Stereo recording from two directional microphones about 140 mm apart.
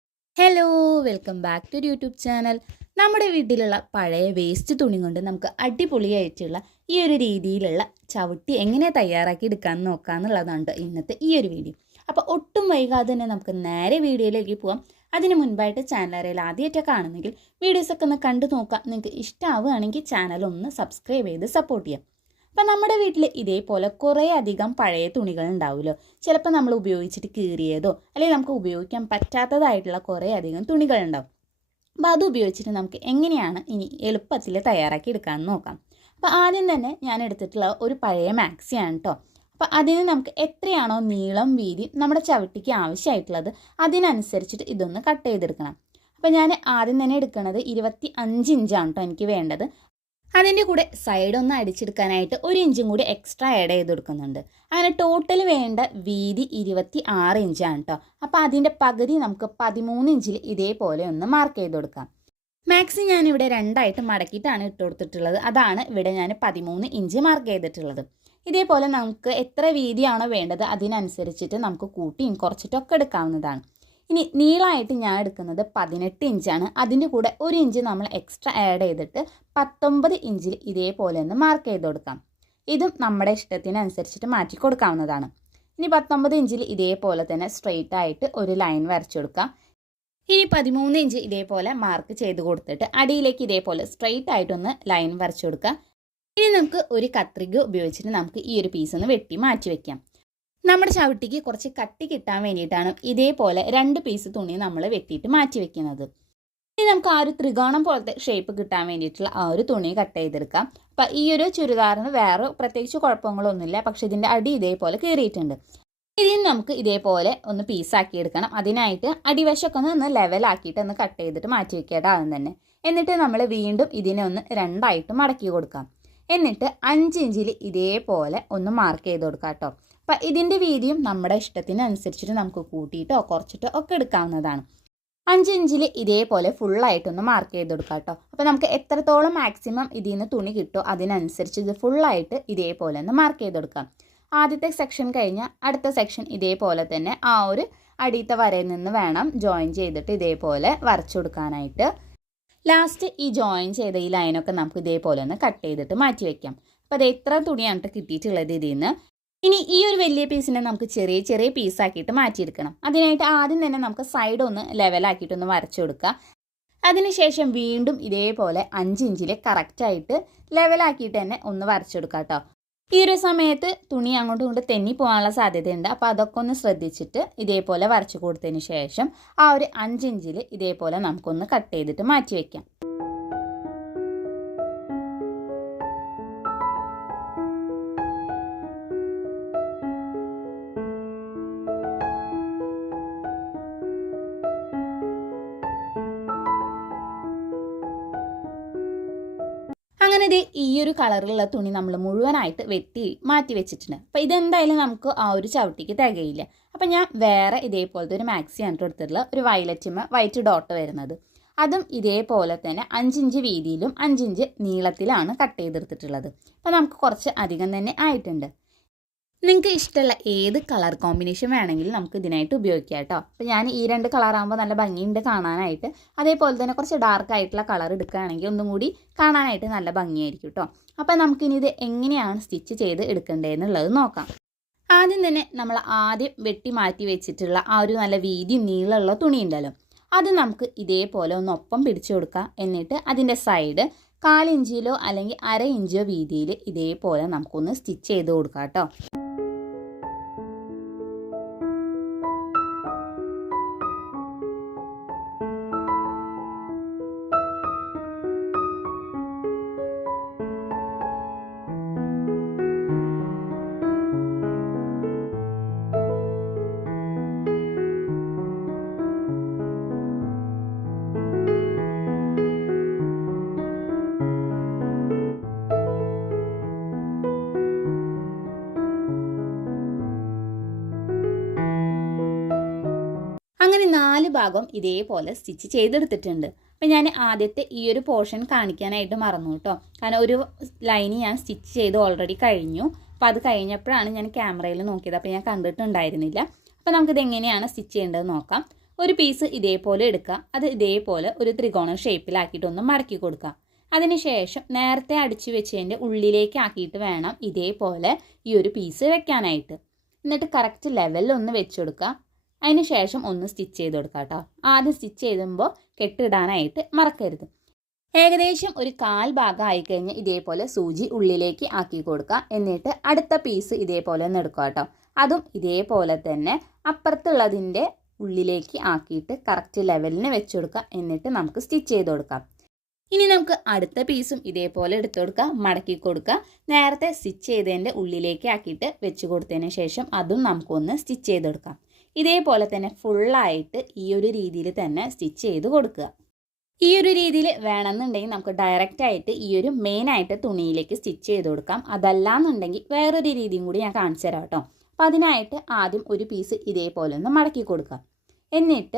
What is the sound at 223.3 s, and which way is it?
A woman's voice, 25° right (ahead or behind).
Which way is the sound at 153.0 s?
35° right (ahead or behind).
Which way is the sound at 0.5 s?
90° right.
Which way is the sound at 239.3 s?
45° right (ahead or behind).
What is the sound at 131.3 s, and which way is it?
Speech, 50° right (ahead or behind).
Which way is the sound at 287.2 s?
45° right (ahead or behind).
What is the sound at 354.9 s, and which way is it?
A woman's voice, 30° right (ahead or behind).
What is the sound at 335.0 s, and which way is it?
A woman's voice, 70° right (ahead or behind).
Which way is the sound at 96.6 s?
65° right (ahead or behind).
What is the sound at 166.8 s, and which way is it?
A woman's voice, 50° right (ahead or behind).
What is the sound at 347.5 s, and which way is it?
A woman's voice, 50° right (ahead or behind).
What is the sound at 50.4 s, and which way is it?
A woman's voice, 90° right.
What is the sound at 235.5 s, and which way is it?
A woman's voice, 40° right (ahead or behind).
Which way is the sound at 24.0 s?
40° right (ahead or behind).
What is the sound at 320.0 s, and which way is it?
A woman's voice, 25° right (ahead or behind).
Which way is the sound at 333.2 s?
90° right.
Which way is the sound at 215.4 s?
35° right (ahead or behind).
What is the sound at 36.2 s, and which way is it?
A woman's voice, 40° right (ahead or behind).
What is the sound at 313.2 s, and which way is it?
A woman's voice, 25° right (ahead or behind).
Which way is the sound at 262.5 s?
Centre (ahead or behind).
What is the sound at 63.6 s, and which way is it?
Speech, 90° right.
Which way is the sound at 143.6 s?
30° right (ahead or behind).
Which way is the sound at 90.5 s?
90° right.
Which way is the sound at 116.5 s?
35° right (ahead or behind).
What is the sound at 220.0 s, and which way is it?
Speech, 90° right.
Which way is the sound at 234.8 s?
70° right (ahead or behind).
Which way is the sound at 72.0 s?
35° right (ahead or behind).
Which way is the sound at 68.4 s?
40° right (ahead or behind).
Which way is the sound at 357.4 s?
35° right (ahead or behind).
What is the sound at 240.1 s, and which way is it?
A woman's voice, 30° right (ahead or behind).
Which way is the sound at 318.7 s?
45° right (ahead or behind).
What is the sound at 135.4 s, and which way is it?
A woman's voice, 25° right (ahead or behind).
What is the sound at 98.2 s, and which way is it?
A woman's voice, 40° right (ahead or behind).